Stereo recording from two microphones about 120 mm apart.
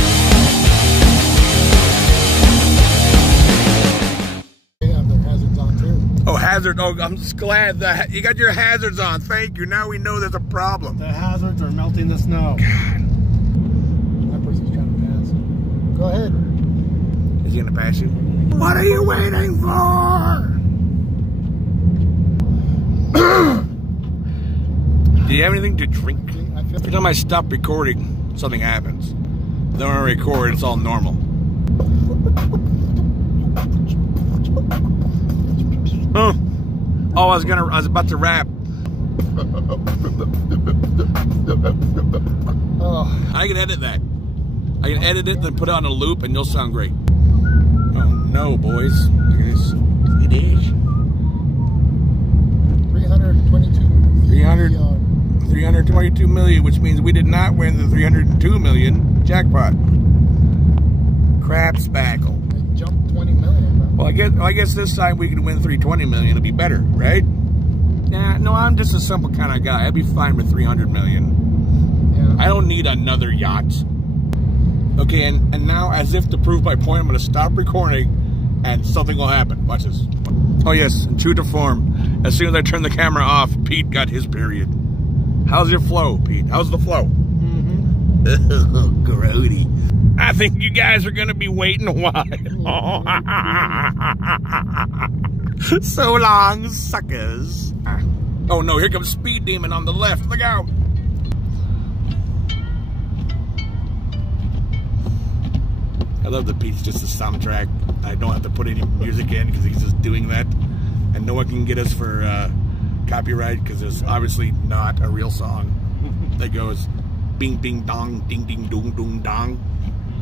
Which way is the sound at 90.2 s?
10° right (ahead or behind).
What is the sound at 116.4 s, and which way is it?
Speech, 55° right (ahead or behind).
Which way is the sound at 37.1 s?
40° right (ahead or behind).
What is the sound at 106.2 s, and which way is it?
Speech, 70° right (ahead or behind).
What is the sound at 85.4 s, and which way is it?
Speech, 25° left (ahead or behind).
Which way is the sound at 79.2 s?
50° right (ahead or behind).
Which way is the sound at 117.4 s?
80° right.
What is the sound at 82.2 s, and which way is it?
Speech, 5° right (ahead or behind).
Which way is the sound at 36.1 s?
35° right (ahead or behind).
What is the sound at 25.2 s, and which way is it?
Speech, 35° right (ahead or behind).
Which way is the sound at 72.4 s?
50° right (ahead or behind).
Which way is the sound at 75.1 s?
50° right (ahead or behind).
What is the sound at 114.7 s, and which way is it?
Speech, 40° right (ahead or behind).